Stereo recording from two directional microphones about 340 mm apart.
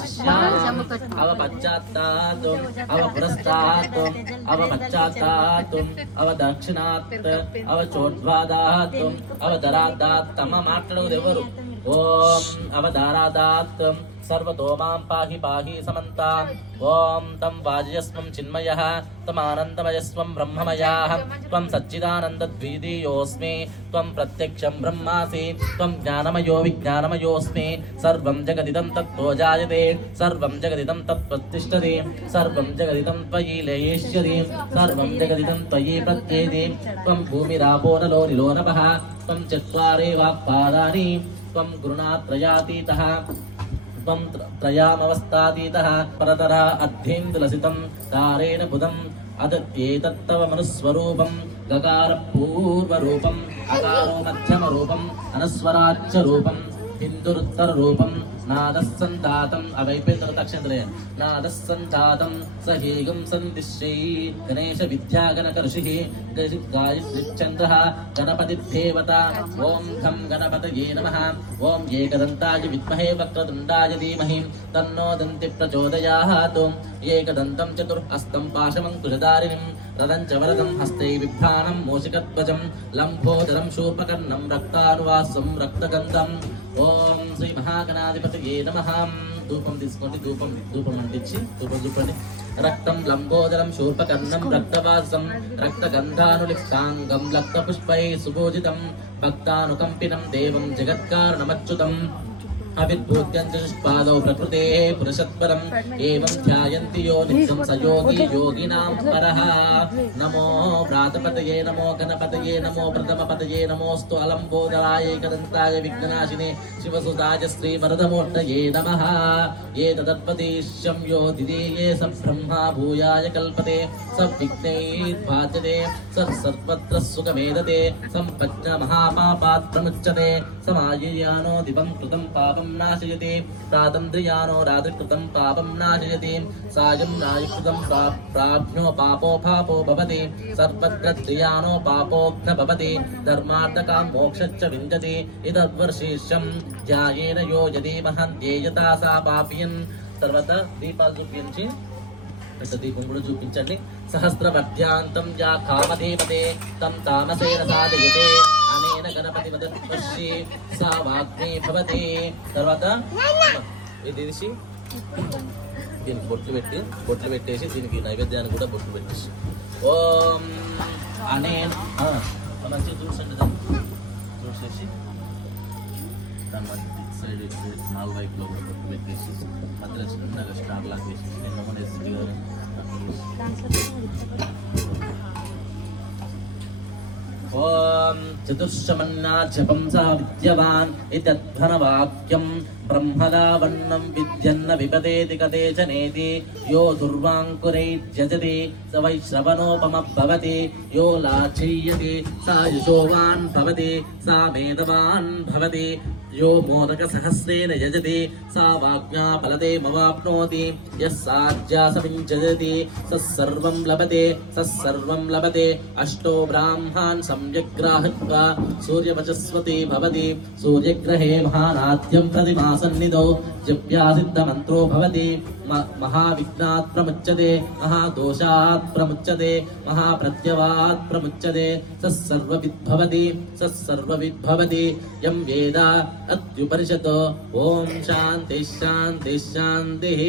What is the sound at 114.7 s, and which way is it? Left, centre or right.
Speech, right.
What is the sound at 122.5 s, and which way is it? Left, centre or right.
Music, right.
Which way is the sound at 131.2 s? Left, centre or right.
Right.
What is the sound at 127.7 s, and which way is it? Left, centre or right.
Music, right.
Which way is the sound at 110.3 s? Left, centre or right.
Right.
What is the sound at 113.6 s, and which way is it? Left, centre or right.
Music, right.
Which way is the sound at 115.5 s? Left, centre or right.
Right.